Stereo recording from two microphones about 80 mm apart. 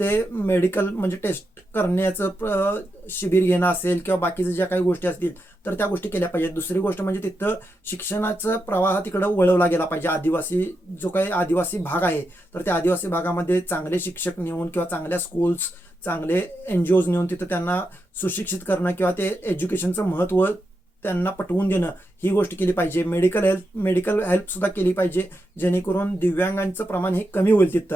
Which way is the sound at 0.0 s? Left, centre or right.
Left.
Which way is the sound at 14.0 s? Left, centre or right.
Left.